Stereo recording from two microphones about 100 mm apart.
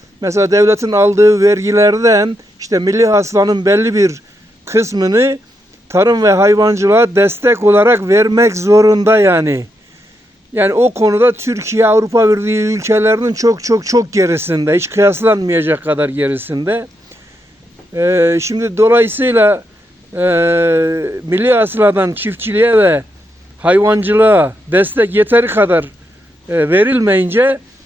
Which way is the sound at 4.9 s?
40° right (ahead or behind).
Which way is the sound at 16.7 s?
20° right (ahead or behind).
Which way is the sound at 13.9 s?
35° right (ahead or behind).